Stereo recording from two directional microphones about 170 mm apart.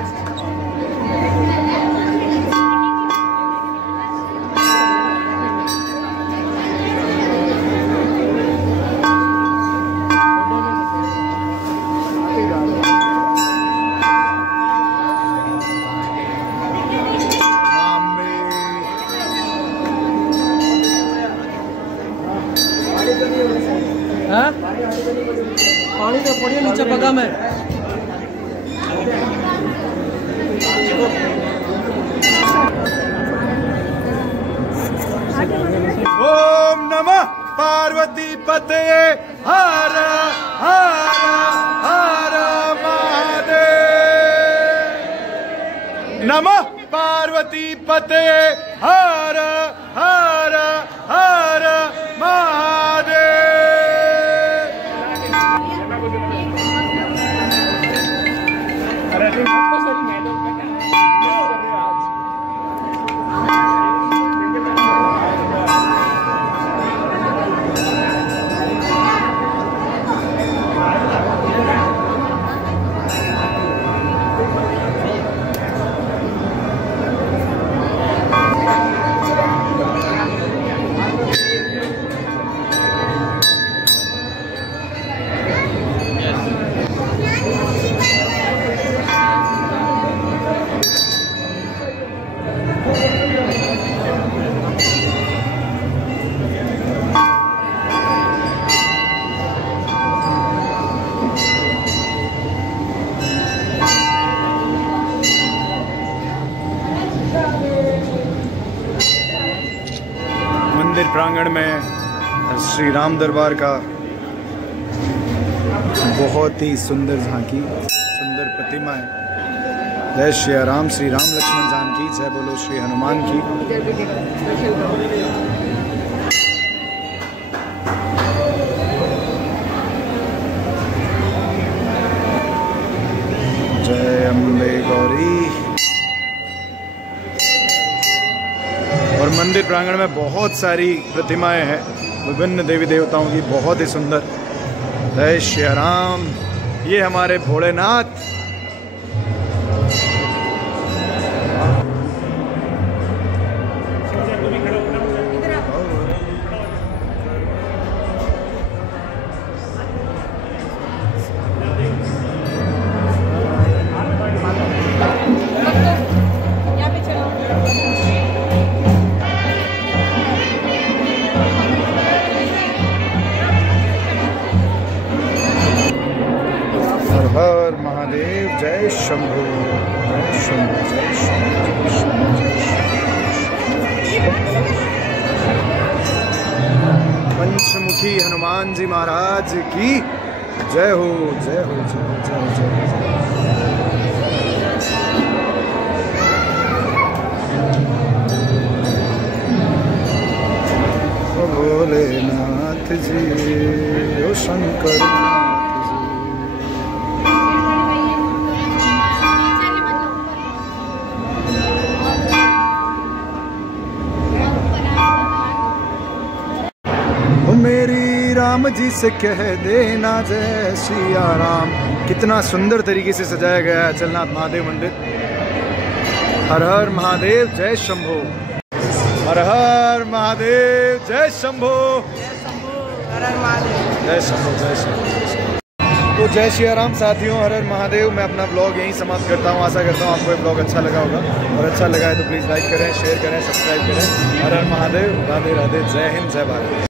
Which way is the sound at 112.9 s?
Centre (ahead or behind).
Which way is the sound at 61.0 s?
30° left (ahead or behind).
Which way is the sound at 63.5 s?
15° left (ahead or behind).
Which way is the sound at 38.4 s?
10° left (ahead or behind).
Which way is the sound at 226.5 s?
10° left (ahead or behind).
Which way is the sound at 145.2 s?
Centre (ahead or behind).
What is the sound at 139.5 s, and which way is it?
A man's voice, 5° right (ahead or behind).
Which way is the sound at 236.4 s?
5° left (ahead or behind).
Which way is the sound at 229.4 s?
5° right (ahead or behind).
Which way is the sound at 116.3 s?
15° right (ahead or behind).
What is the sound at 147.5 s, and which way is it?
A man's voice, 15° right (ahead or behind).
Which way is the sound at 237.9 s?
5° left (ahead or behind).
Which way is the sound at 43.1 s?
5° left (ahead or behind).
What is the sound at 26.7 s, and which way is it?
Speech, 30° left (ahead or behind).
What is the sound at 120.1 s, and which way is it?
Speech, 5° left (ahead or behind).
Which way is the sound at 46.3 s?
5° left (ahead or behind).